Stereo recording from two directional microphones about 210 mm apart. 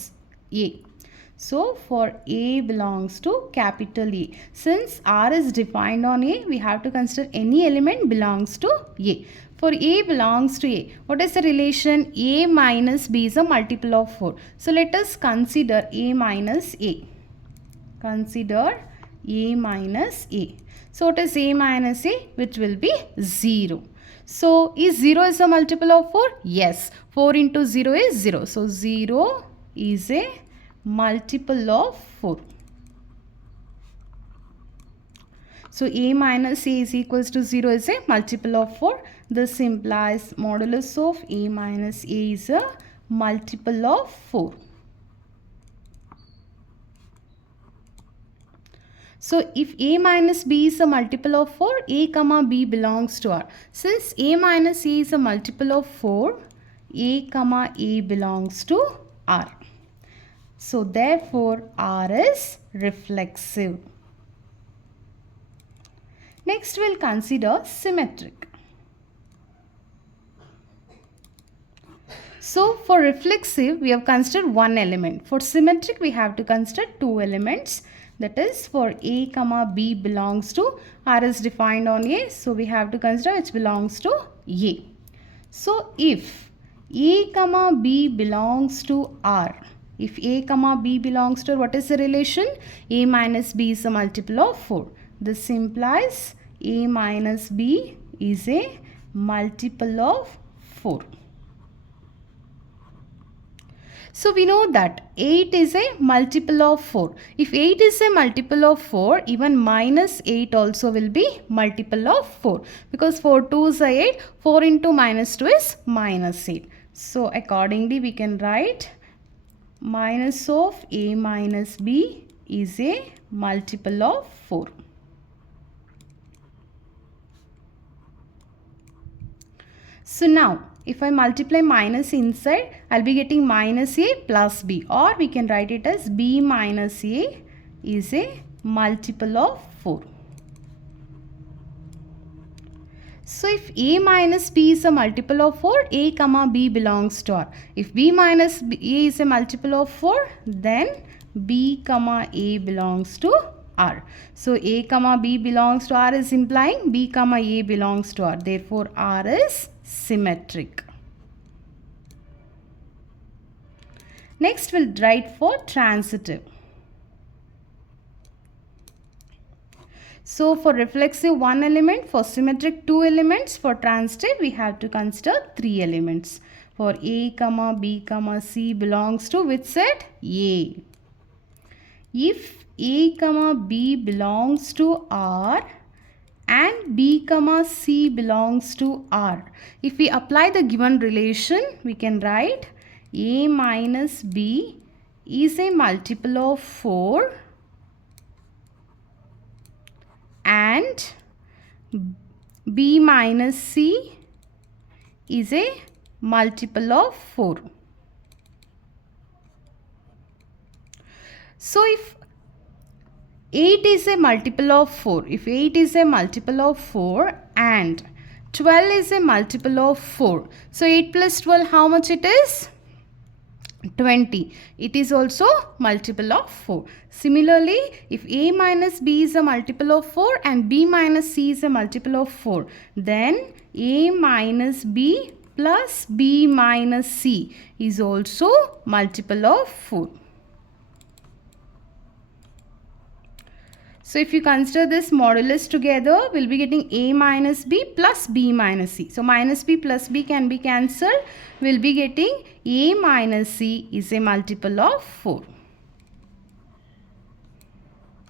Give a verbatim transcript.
A. So for A belongs to capital A. Since R is defined on A, we have to consider any element belongs to A. For A belongs to A, what is the relation? A minus B is a multiple of four. So let us consider A minus A. Consider A minus A. So what is A minus A? Which will be zero. So is zero is a multiple of four? Yes. four into zero is zero. So zero is a multiple of four. So A minus A is equals to zero is a multiple of four. This implies modulus of A minus A is a multiple of four. So if A minus B is a multiple of four, A comma B belongs to R. Since A minus A is a multiple of four, A comma A belongs to R. So therefore R is reflexive. Next we'll consider symmetric. So for reflexive we have considered one element. For symmetric we have to consider two elements. That is for A comma B belongs to, R is defined on A. So we have to consider which belongs to A. So if A comma B belongs to R, if A comma B belongs to, what is the relation? A minus B is a multiple of four. This implies A minus B is a multiple of four. So we know that eight is a multiple of four. If eight is a multiple of four, even minus eight also will be multiple of four. Because four twos are eight, four into minus two is minus eight. So accordingly we can write minus of A minus B is a multiple of four. So now if I multiply minus inside, I'll be getting minus A plus B, or we can write it as B minus A is a multiple of four. So if A minus B is a multiple of four, A comma B belongs to R. If B minus B, A is a multiple of four, then B comma A belongs to R. So A comma B belongs to R is implying B comma A belongs to R. Therefore R is symmetric. Next we'll write for transitive. So for reflexive one element, for symmetric two elements, for transitive we have to consider three elements. For A comma B comma C belongs to which set? A. If A comma B belongs to R and B comma C belongs to R, if we apply the given relation, we can write A minus B is a multiple of four and B minus C is a multiple of four. So if eight is a multiple of four, if eight is a multiple of four and twelve is a multiple of four, so eight plus twelve, how much it is? twenty. It is also multiple of four. Similarly, if A minus B is a multiple of four and B minus C is a multiple of four, then A minus B plus B minus C is also multiple of four. So if you consider this modulus together, we'll be getting A minus B plus B minus C. So minus B plus B can be cancelled. We'll be getting A minus C is a multiple of four.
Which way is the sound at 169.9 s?
35° right (ahead or behind).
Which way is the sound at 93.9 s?
35° right (ahead or behind).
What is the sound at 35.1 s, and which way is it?
A woman's voice, 35° right (ahead or behind).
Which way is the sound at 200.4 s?
40° right (ahead or behind).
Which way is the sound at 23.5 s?
35° right (ahead or behind).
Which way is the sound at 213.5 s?
40° right (ahead or behind).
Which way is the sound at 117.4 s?
35° right (ahead or behind).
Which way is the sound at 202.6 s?
45° right (ahead or behind).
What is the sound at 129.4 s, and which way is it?
A woman's voice, 35° right (ahead or behind).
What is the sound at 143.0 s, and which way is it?
A woman's voice, 35° right (ahead or behind).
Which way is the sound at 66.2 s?
35° right (ahead or behind).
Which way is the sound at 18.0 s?
30° right (ahead or behind).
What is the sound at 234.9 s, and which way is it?
A woman's voice, 45° right (ahead or behind).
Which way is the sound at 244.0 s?
45° right (ahead or behind).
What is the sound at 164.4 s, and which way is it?
A woman's voice, 40° right (ahead or behind).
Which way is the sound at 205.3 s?
40° right (ahead or behind).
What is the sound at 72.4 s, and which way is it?
A woman's voice, 30° right (ahead or behind).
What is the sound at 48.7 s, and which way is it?
A woman's voice, 35° right (ahead or behind).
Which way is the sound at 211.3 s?
40° right (ahead or behind).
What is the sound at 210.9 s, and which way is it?
Clicking, 40° right (ahead or behind).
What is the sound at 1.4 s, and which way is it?
A woman's voice, 30° right (ahead or behind).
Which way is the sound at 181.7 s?
40° right (ahead or behind).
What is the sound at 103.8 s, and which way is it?
A woman's voice, 35° right (ahead or behind).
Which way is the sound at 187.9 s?
40° right (ahead or behind).